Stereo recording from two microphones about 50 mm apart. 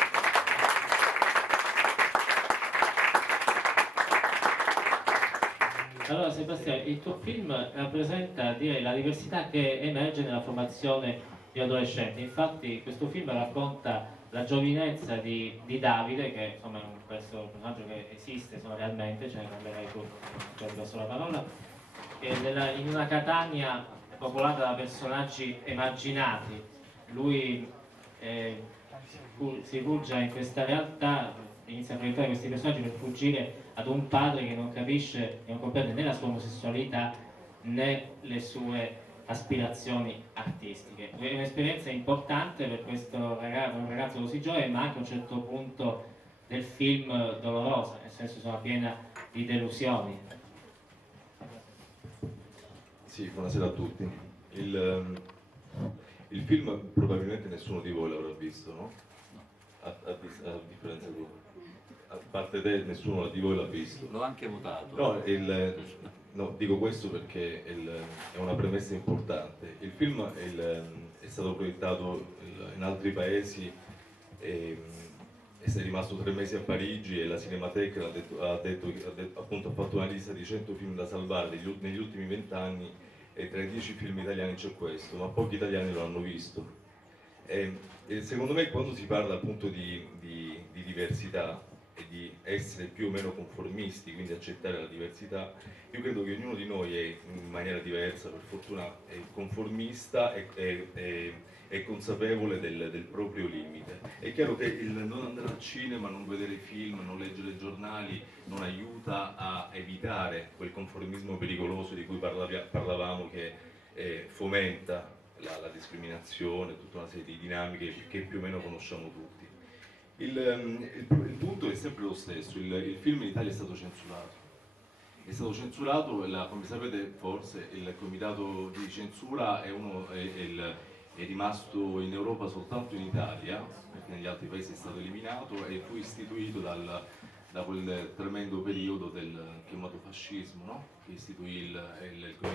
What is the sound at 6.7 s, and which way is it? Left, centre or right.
A man's voice, centre.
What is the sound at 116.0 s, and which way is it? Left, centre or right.
Speech, centre.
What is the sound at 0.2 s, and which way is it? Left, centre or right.
Applause, centre.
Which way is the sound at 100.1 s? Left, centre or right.
Centre.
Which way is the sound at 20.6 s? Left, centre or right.
Centre.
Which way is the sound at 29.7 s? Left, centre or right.
Centre.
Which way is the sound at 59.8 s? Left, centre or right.
Right.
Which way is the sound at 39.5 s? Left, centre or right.
Centre.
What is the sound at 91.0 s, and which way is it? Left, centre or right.
Speech, centre.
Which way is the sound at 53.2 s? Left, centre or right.
Centre.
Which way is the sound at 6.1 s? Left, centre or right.
Centre.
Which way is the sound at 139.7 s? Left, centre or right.
Right.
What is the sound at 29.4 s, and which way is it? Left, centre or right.
Speech, right.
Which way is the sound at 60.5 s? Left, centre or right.
Centre.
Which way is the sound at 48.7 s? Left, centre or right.
Centre.